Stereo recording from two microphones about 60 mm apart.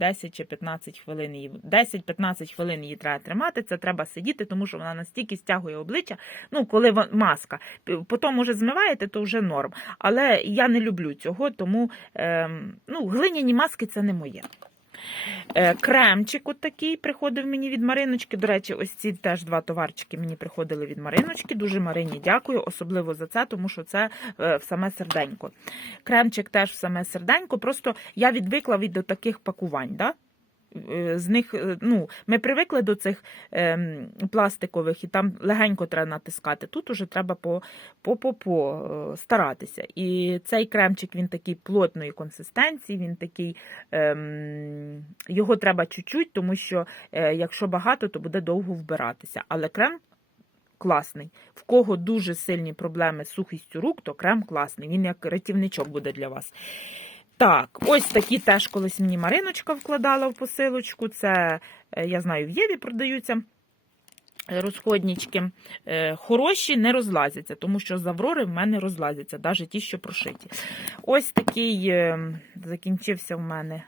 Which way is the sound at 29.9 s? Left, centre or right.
Left.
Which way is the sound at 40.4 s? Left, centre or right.
Left.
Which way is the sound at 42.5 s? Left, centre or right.
Left.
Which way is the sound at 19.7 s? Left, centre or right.
Left.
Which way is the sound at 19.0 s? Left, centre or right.
Left.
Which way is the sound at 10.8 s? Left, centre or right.
Centre.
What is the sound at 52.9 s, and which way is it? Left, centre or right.
Speech, left.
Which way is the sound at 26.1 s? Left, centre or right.
Left.